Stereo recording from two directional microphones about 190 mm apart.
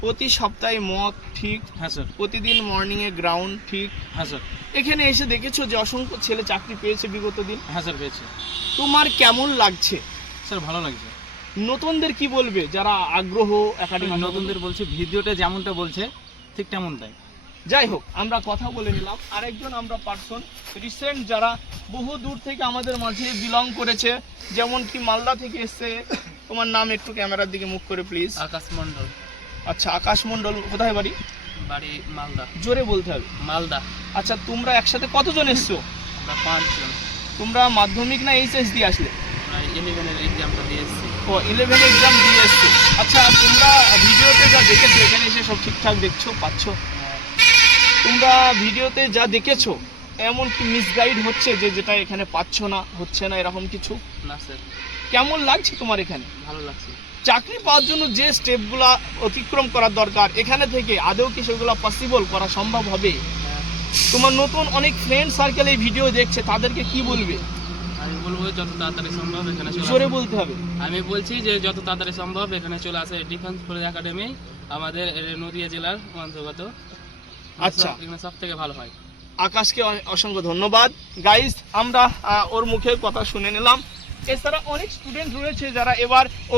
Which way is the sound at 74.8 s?
30° left (ahead or behind).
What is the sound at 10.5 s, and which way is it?
Speech, 25° left (ahead or behind).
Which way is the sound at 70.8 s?
30° left (ahead or behind).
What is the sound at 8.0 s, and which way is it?
Speech, 30° left (ahead or behind).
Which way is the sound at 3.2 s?
10° left (ahead or behind).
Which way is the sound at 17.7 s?
10° left (ahead or behind).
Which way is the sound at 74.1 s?
Centre (ahead or behind).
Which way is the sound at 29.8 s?
15° left (ahead or behind).